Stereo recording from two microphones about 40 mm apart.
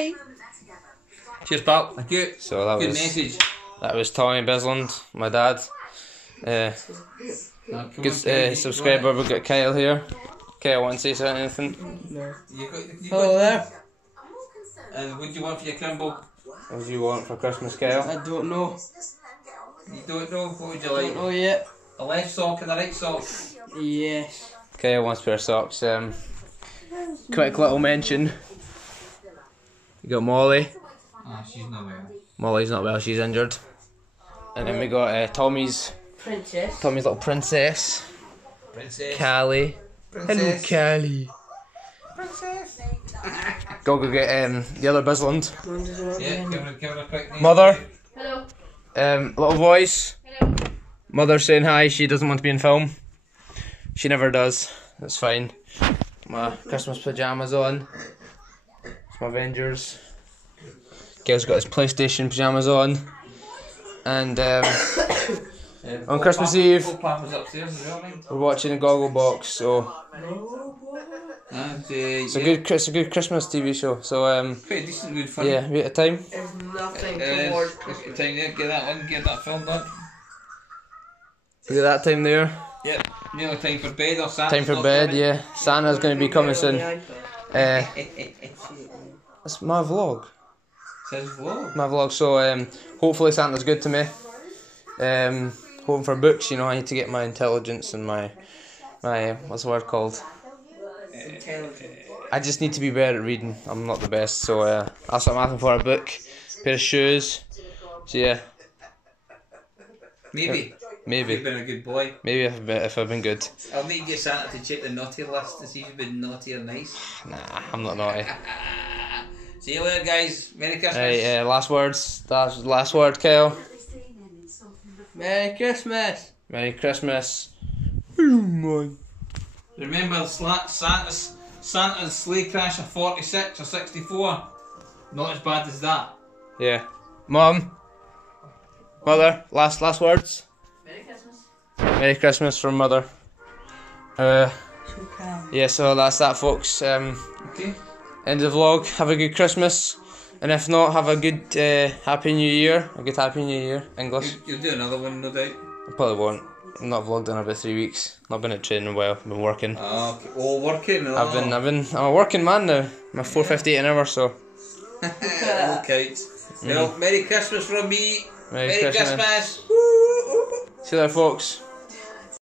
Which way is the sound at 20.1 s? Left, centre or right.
Left.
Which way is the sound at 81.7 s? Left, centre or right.
Right.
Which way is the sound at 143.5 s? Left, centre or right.
Centre.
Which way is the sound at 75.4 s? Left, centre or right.
Centre.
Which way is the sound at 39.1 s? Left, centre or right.
Right.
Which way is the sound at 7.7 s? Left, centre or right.
Centre.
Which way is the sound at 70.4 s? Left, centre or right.
Right.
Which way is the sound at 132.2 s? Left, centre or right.
Right.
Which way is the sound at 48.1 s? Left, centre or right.
Centre.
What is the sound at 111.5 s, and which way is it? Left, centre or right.
Speech, right.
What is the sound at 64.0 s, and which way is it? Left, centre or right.
Speech, right.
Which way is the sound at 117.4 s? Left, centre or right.
Centre.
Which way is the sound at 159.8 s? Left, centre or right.
Right.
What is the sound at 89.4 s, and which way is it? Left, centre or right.
Speech, centre.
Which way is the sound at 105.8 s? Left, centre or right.
Centre.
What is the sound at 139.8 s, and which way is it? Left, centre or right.
Speech, left.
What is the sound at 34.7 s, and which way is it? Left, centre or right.
Speech, centre.